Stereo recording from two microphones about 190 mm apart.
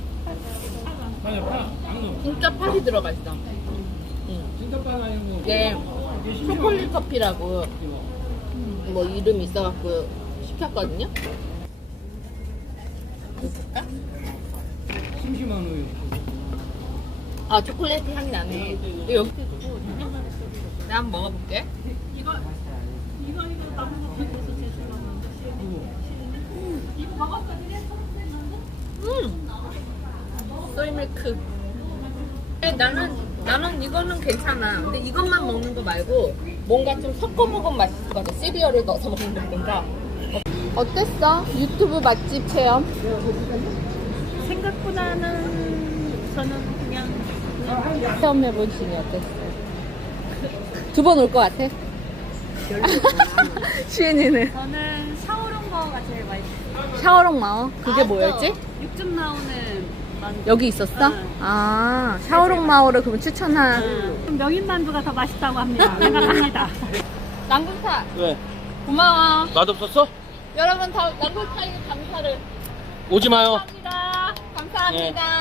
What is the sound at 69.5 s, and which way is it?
Speech, 30° right (ahead or behind).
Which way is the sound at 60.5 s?
25° right (ahead or behind).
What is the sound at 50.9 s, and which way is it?
Speech, 25° right (ahead or behind).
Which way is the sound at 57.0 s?
20° right (ahead or behind).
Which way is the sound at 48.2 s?
25° right (ahead or behind).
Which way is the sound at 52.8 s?
25° right (ahead or behind).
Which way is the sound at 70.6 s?
5° left (ahead or behind).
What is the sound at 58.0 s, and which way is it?
Speech, 30° right (ahead or behind).